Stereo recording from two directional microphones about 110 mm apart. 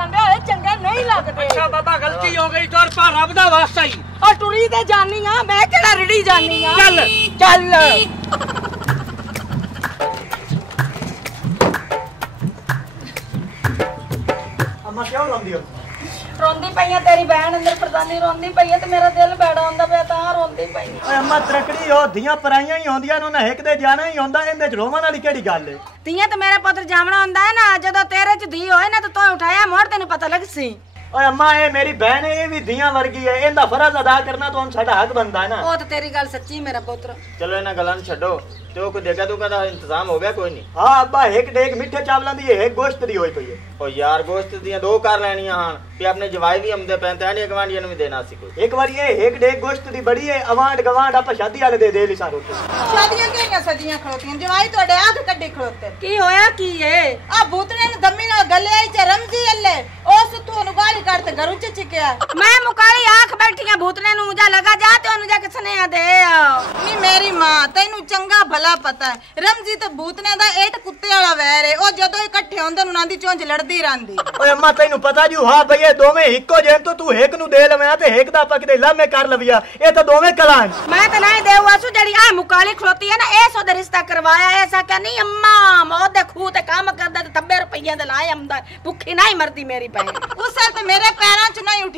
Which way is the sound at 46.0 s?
10° left (ahead or behind).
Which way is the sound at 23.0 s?
5° left (ahead or behind).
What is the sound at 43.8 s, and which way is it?
Speech, 10° left (ahead or behind).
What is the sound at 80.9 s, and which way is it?
A woman's voice, centre (ahead or behind).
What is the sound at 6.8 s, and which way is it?
Speech, 15° left (ahead or behind).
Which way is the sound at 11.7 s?
Centre (ahead or behind).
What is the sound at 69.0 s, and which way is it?
A woman's voice, 5° right (ahead or behind).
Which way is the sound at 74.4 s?
10° left (ahead or behind).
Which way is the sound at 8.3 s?
Centre (ahead or behind).